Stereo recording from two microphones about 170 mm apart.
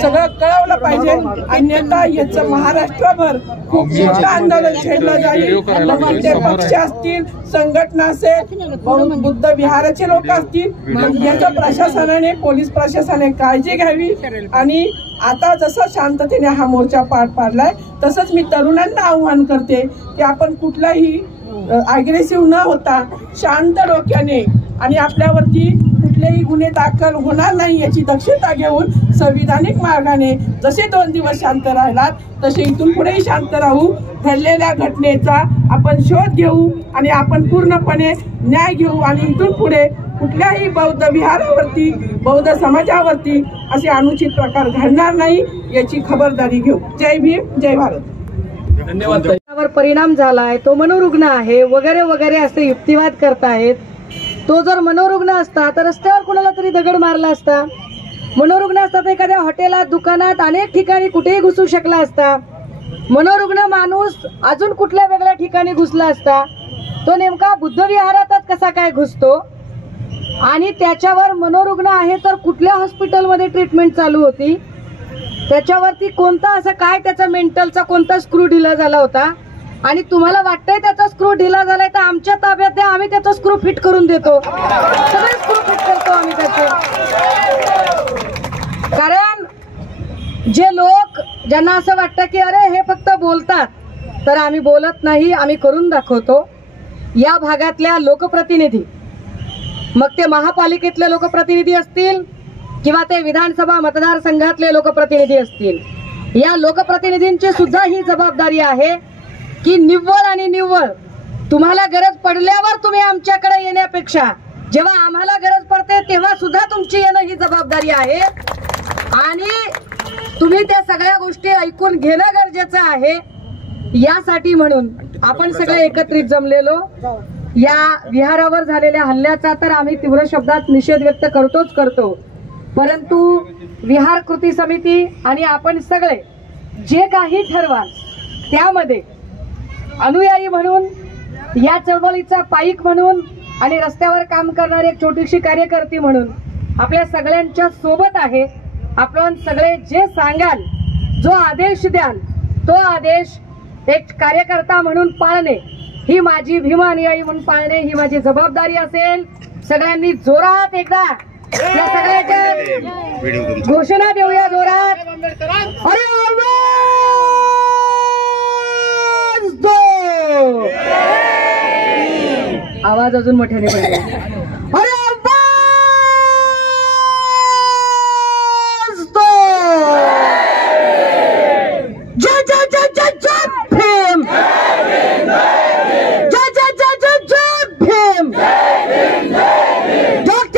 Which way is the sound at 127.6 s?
90° right.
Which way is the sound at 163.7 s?
35° right (ahead or behind).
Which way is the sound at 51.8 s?
45° right (ahead or behind).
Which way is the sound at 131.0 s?
60° right (ahead or behind).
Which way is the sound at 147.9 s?
45° right (ahead or behind).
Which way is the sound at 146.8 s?
30° right (ahead or behind).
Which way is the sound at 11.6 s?
15° right (ahead or behind).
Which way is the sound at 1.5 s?
70° right (ahead or behind).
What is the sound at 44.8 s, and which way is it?
A man's voice, 10° right (ahead or behind).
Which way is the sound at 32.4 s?
5° right (ahead or behind).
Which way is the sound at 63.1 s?
20° right (ahead or behind).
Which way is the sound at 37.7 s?
10° right (ahead or behind).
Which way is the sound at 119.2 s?
80° right.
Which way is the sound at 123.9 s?
90° right.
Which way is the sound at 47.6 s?
5° right (ahead or behind).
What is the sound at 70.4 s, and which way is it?
Speech, 35° right (ahead or behind).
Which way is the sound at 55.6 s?
35° right (ahead or behind).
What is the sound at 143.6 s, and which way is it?
Speech, 35° right (ahead or behind).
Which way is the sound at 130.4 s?
50° right (ahead or behind).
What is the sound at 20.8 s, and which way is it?
A woman's voice, 15° right (ahead or behind).